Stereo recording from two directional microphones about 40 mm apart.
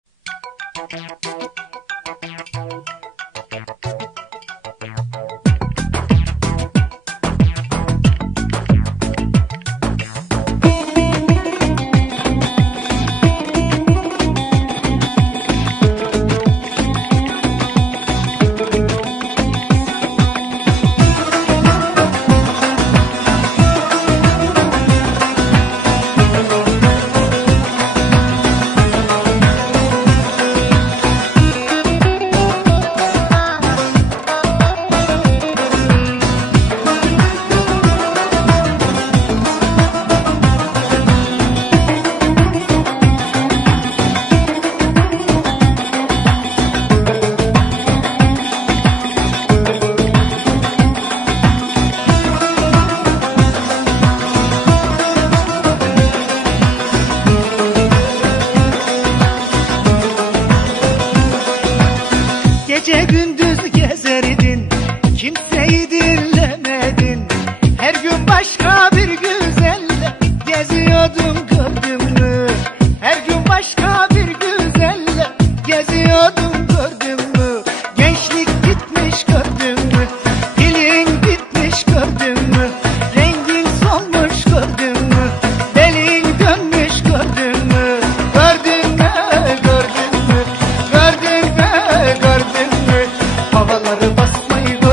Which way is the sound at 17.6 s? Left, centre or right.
Left.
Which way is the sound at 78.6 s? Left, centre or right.
Left.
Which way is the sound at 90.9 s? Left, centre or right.
Left.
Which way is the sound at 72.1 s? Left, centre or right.
Left.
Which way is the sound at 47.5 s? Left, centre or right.
Left.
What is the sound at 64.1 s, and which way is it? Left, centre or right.
Music, left.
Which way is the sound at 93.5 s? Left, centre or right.
Left.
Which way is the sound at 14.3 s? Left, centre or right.
Left.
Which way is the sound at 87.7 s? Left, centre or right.
Left.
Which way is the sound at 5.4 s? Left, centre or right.
Left.